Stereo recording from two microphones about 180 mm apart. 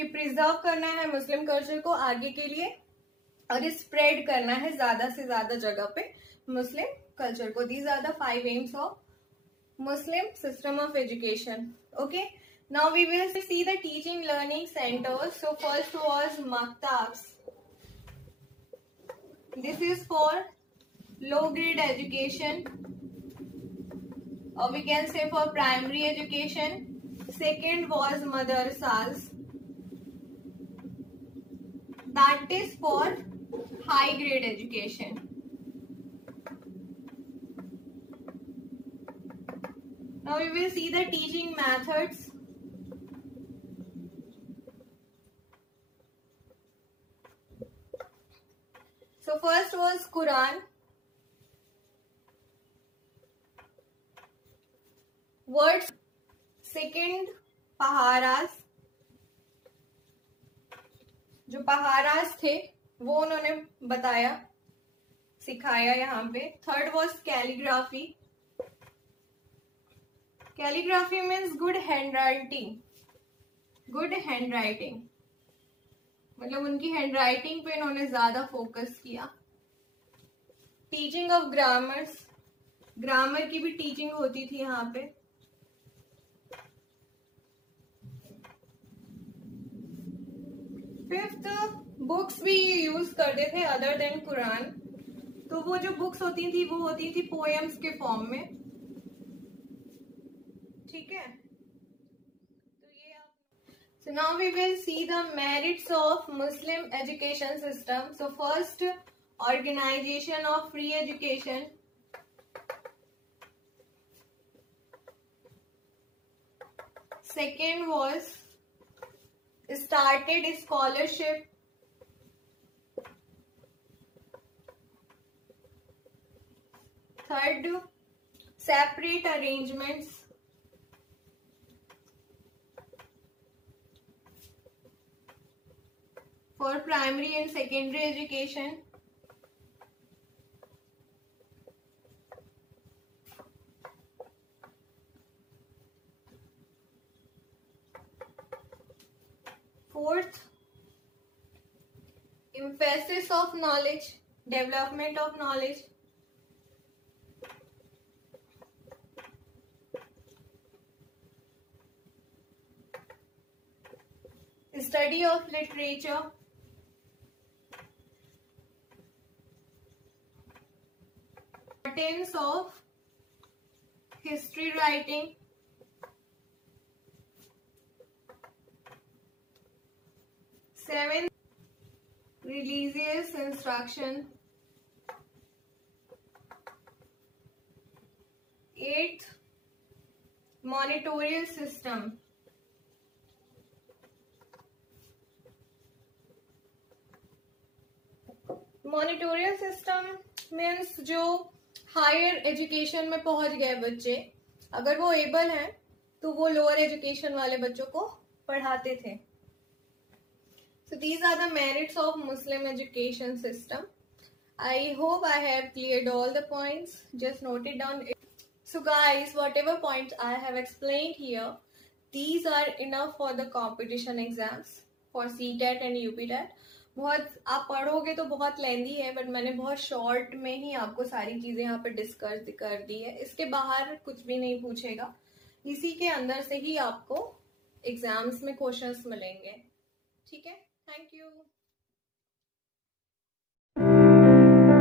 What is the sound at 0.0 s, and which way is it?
Speech, 15° right (ahead or behind).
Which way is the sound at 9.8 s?
15° right (ahead or behind).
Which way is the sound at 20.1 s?
10° right (ahead or behind).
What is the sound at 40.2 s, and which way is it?
A woman's voice, 10° right (ahead or behind).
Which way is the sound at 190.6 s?
15° right (ahead or behind).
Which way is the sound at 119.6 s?
15° right (ahead or behind).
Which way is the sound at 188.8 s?
15° right (ahead or behind).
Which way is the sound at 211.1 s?
15° right (ahead or behind).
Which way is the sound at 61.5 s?
15° right (ahead or behind).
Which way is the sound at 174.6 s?
5° right (ahead or behind).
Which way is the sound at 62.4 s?
25° right (ahead or behind).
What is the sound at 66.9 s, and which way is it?
A woman's voice, 15° right (ahead or behind).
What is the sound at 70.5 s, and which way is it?
A woman's voice, 10° right (ahead or behind).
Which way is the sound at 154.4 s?
15° right (ahead or behind).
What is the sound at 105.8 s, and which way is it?
A man's voice, 15° right (ahead or behind).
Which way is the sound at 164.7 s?
15° right (ahead or behind).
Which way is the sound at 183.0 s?
10° right (ahead or behind).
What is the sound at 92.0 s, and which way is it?
A woman's voice, 25° right (ahead or behind).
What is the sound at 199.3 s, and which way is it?
A woman's voice, 20° right (ahead or behind).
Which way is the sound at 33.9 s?
5° right (ahead or behind).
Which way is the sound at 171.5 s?
5° right (ahead or behind).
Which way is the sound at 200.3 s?
20° right (ahead or behind).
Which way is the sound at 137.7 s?
5° right (ahead or behind).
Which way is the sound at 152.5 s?
15° right (ahead or behind).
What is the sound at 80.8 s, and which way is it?
A woman's voice, 15° right (ahead or behind).